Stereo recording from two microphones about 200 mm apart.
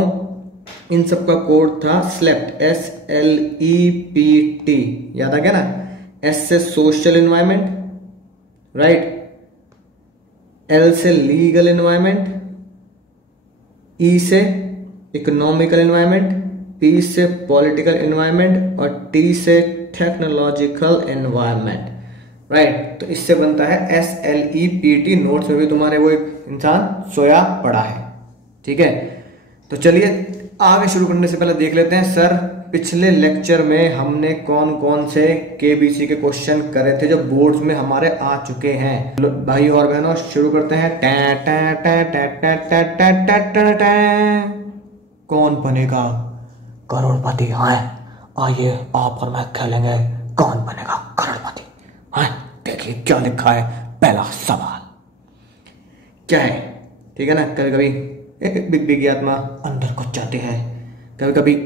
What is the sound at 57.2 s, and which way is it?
A man's voice, 55° right (ahead or behind).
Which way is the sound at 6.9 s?
55° right (ahead or behind).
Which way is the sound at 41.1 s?
50° right (ahead or behind).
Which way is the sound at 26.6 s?
40° right (ahead or behind).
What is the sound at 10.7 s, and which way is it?
A man's voice, 55° right (ahead or behind).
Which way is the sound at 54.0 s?
45° right (ahead or behind).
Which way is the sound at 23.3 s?
50° right (ahead or behind).